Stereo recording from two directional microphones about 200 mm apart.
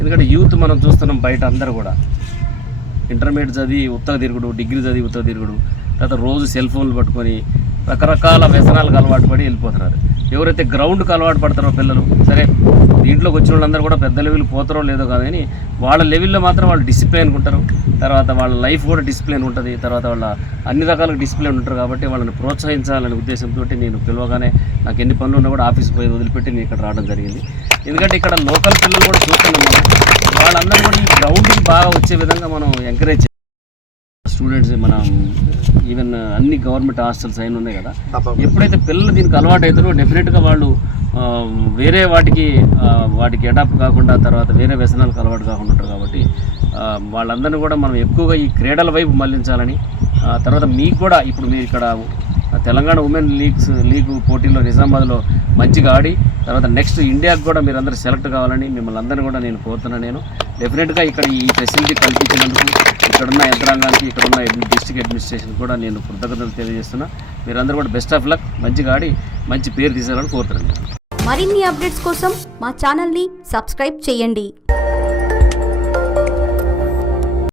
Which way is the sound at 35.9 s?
15° right (ahead or behind).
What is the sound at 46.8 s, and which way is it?
Speech, 15° right (ahead or behind).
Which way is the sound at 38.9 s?
15° right (ahead or behind).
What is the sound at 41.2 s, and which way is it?
Speech, 15° right (ahead or behind).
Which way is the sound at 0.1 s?
15° right (ahead or behind).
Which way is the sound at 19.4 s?
10° right (ahead or behind).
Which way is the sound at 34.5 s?
15° right (ahead or behind).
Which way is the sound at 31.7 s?
15° right (ahead or behind).